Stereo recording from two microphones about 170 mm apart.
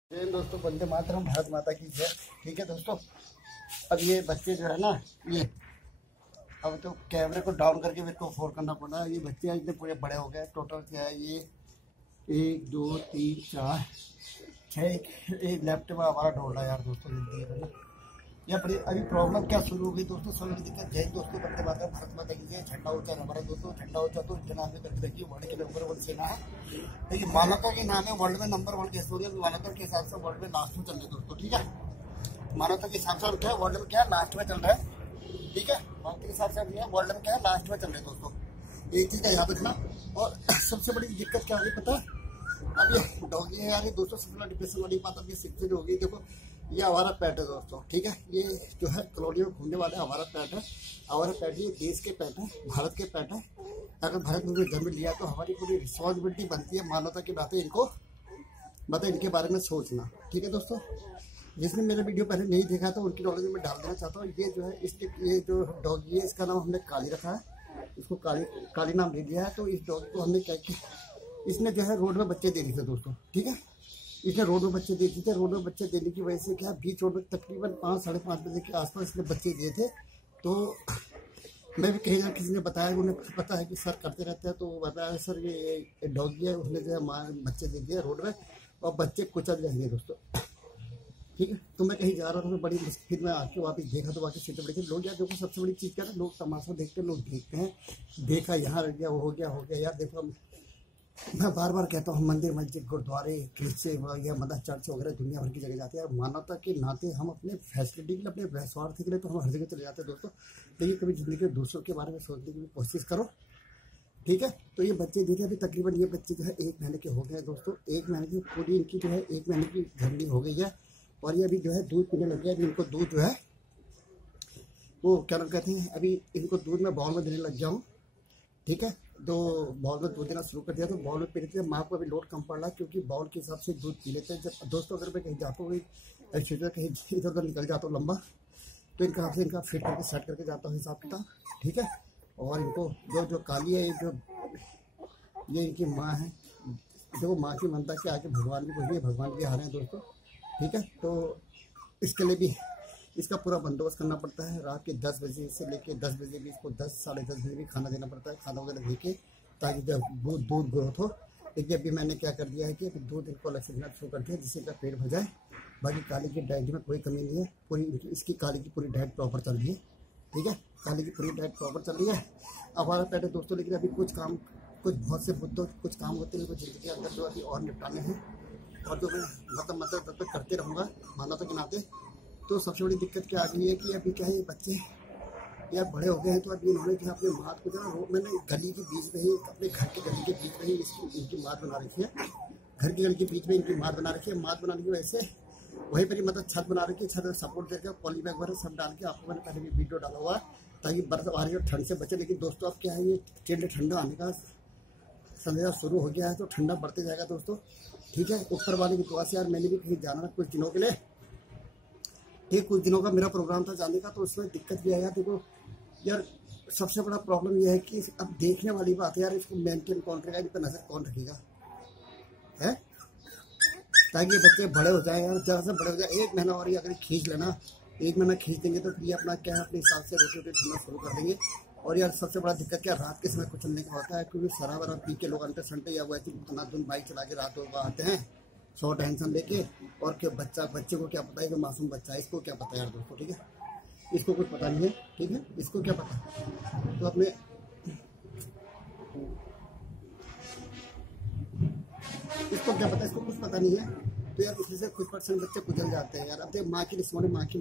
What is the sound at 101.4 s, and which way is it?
Speech, 15° left (ahead or behind).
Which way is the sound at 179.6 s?
15° left (ahead or behind).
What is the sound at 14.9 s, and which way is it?
A man's voice, 10° left (ahead or behind).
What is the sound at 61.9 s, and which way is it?
Speech, 15° left (ahead or behind).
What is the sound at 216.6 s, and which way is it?
Speech, 15° left (ahead or behind).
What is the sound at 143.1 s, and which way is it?
Speech, 15° left (ahead or behind).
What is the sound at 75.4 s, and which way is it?
Speech, 15° left (ahead or behind).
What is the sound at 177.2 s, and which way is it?
Speech, 15° left (ahead or behind).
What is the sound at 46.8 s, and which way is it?
Speech, 15° left (ahead or behind).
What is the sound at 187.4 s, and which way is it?
Speech, 15° left (ahead or behind).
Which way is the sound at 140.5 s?
15° left (ahead or behind).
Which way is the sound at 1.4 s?
10° left (ahead or behind).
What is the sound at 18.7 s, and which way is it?
A man's voice, 10° left (ahead or behind).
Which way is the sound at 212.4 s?
15° left (ahead or behind).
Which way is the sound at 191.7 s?
15° left (ahead or behind).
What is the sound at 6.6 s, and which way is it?
A man's voice, 10° left (ahead or behind).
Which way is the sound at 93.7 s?
15° left (ahead or behind).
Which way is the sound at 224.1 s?
15° left (ahead or behind).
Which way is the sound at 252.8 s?
15° left (ahead or behind).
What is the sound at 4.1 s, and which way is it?
A man's voice, 10° left (ahead or behind).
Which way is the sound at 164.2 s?
10° left (ahead or behind).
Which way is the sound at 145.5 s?
15° left (ahead or behind).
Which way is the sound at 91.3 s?
15° left (ahead or behind).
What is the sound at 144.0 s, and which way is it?
Dog, 10° left (ahead or behind).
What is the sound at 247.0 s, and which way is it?
Speech, 15° left (ahead or behind).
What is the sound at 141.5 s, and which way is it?
Dog, 15° left (ahead or behind).